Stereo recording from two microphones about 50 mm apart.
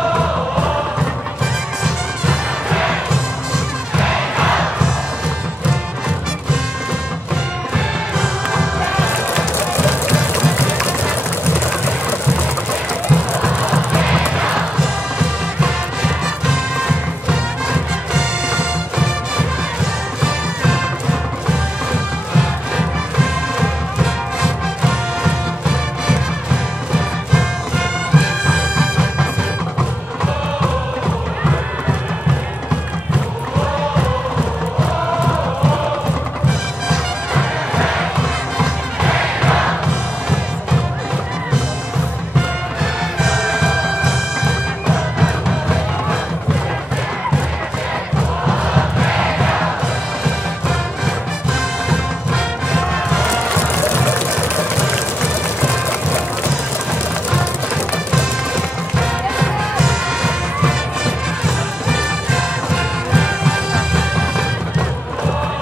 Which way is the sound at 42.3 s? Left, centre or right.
Centre.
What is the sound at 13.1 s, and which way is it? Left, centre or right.
Music, right.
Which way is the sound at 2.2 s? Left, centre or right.
Centre.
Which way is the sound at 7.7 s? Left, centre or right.
Centre.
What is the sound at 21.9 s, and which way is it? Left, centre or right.
Music, centre.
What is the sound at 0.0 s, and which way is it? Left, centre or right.
Music, centre.